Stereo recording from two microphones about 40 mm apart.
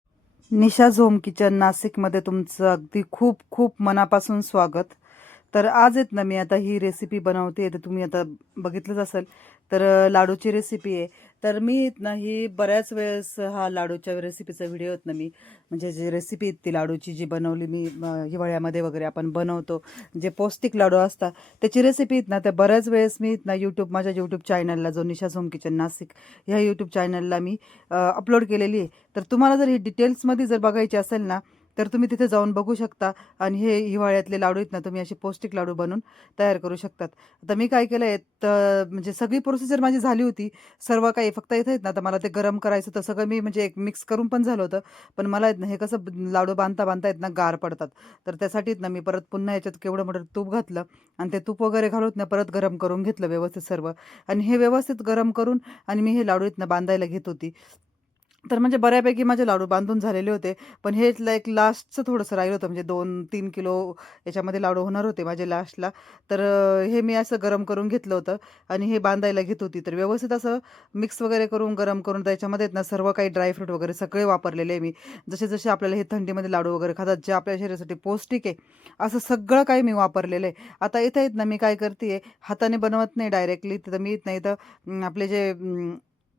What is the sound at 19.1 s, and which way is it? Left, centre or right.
Speech, left.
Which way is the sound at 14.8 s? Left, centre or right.
Left.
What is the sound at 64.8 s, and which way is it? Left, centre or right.
Speech, centre.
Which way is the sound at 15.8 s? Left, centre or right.
Left.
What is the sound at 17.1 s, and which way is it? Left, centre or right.
Speech, left.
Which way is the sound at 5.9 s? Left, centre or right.
Left.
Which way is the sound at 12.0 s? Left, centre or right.
Left.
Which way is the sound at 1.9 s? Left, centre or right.
Left.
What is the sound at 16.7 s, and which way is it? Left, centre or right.
Speech, left.